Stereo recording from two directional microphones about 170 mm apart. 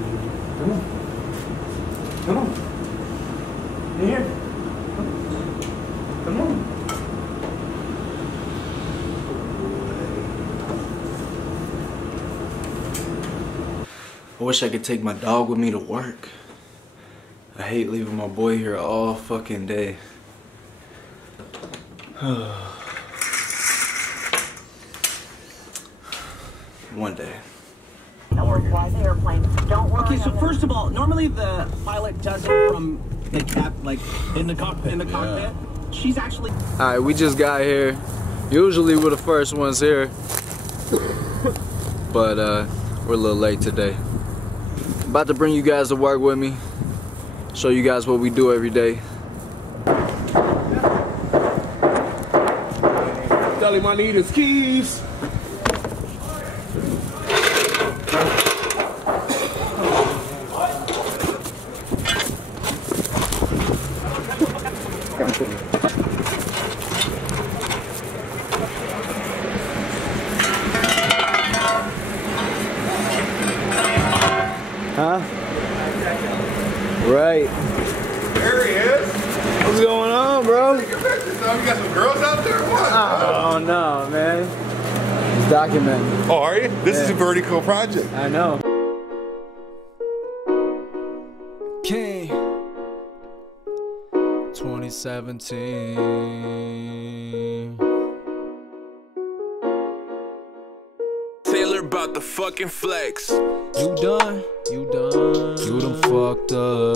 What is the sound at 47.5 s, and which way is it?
Speech, centre (ahead or behind).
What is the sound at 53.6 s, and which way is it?
Speech, 25° right (ahead or behind).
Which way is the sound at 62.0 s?
Centre (ahead or behind).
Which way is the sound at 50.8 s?
25° right (ahead or behind).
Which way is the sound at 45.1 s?
Centre (ahead or behind).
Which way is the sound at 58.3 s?
15° right (ahead or behind).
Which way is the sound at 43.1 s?
Centre (ahead or behind).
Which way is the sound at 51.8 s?
25° right (ahead or behind).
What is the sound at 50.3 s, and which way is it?
Clip-clop, 30° right (ahead or behind).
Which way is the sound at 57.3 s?
5° right (ahead or behind).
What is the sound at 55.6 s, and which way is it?
Chop, 5° left (ahead or behind).